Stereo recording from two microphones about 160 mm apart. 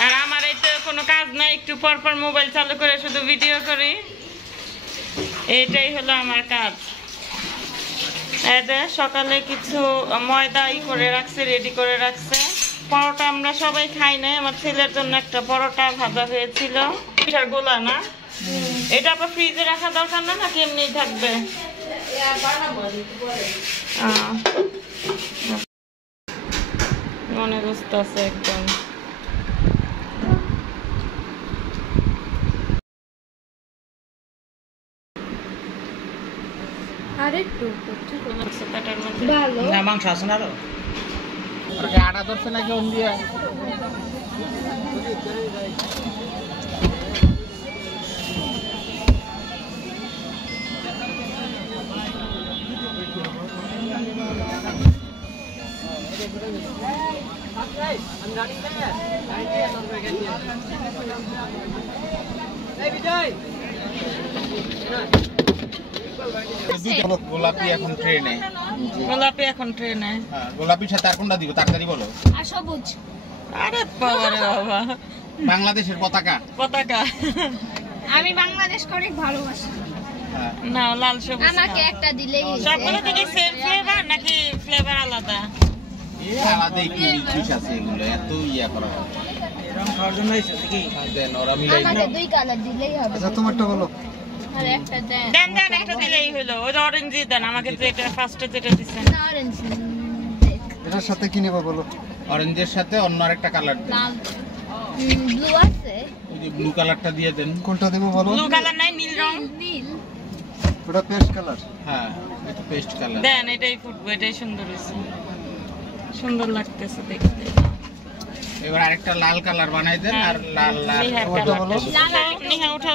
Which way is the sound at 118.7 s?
55° left (ahead or behind).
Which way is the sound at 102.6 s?
55° left (ahead or behind).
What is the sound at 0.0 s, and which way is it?
Speech, centre (ahead or behind).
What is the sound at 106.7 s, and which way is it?
Speech, 50° left (ahead or behind).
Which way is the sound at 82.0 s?
75° left (ahead or behind).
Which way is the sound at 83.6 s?
Centre (ahead or behind).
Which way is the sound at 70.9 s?
45° left (ahead or behind).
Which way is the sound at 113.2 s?
Centre (ahead or behind).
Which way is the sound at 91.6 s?
55° left (ahead or behind).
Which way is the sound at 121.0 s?
5° left (ahead or behind).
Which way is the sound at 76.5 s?
Centre (ahead or behind).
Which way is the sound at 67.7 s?
50° left (ahead or behind).